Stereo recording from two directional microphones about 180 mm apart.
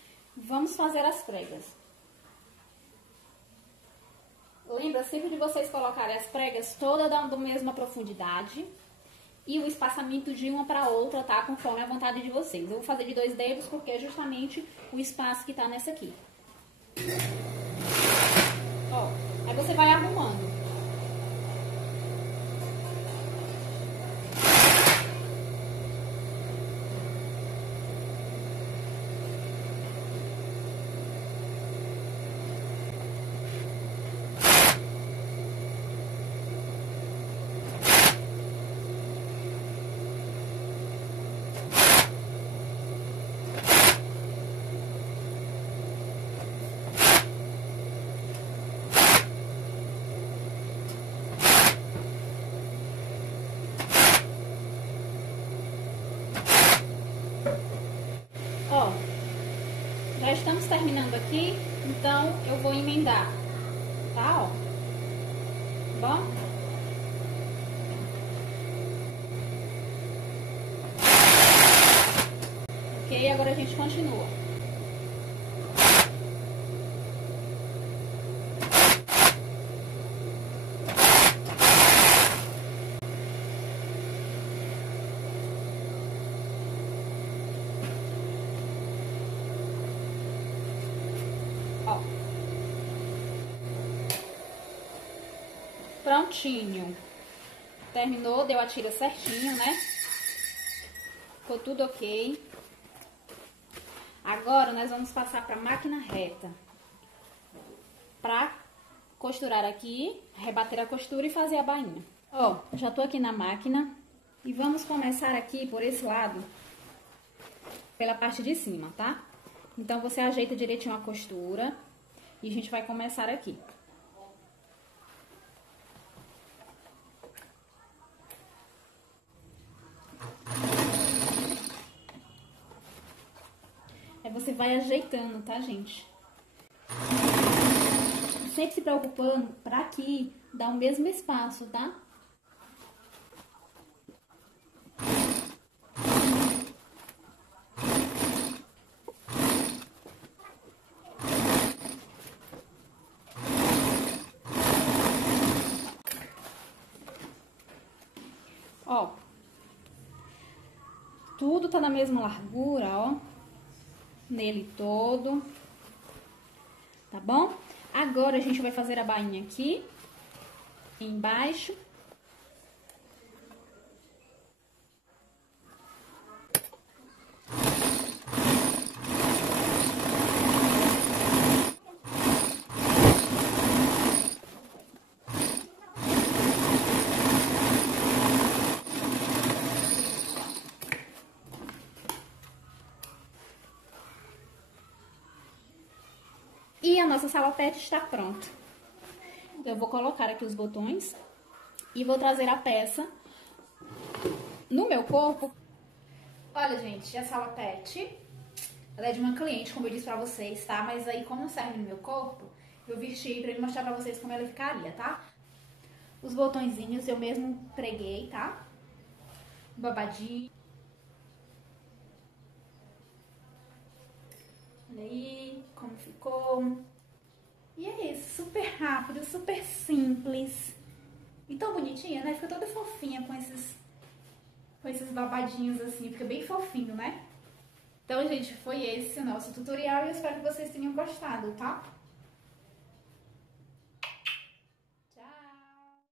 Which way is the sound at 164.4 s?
35° left (ahead or behind).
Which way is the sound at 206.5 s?
Centre (ahead or behind).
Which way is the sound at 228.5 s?
Centre (ahead or behind).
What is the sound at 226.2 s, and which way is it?
A woman's voice, 5° left (ahead or behind).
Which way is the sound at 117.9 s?
40° left (ahead or behind).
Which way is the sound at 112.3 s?
30° left (ahead or behind).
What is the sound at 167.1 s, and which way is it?
A woman's voice, 40° left (ahead or behind).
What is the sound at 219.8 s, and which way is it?
Speech, 5° left (ahead or behind).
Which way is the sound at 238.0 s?
Centre (ahead or behind).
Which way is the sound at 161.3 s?
35° left (ahead or behind).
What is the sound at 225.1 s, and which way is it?
Female singing, centre (ahead or behind).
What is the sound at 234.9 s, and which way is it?
A woman's voice, centre (ahead or behind).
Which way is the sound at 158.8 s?
30° left (ahead or behind).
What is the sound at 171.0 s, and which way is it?
A woman's voice, 35° left (ahead or behind).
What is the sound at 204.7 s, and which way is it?
Speech, 35° left (ahead or behind).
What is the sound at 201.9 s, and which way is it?
Speech, 35° left (ahead or behind).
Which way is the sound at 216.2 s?
Centre (ahead or behind).